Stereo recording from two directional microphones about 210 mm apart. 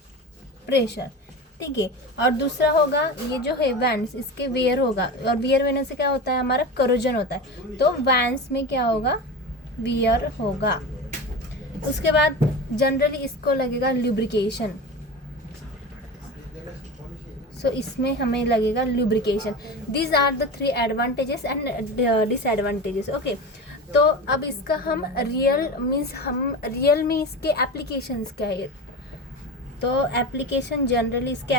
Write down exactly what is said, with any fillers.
Pressure, ठीक है। और दूसरा होगा ये जो है वैंस, इसके वेयर होगा, और वियर होने से क्या होता है हमारा करोजन होता है, तो वैंस में क्या होगा वियर होगा। उसके बाद जनरली इसको लगेगा लुब्रिकेशन, सो so, इसमें हमें लगेगा lubrication. These are the three advantages and disadvantages, okay. तो अब इसका हम रियल मीन्स हम रियल में इसके एप्लीकेशंस क्या है, तो एप्लीकेशन जनरली इसके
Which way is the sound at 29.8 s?
55° left (ahead or behind).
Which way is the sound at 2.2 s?
55° left (ahead or behind).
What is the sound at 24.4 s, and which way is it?
A woman's voice, 45° left (ahead or behind).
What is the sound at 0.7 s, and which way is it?
A woman's voice, 50° left (ahead or behind).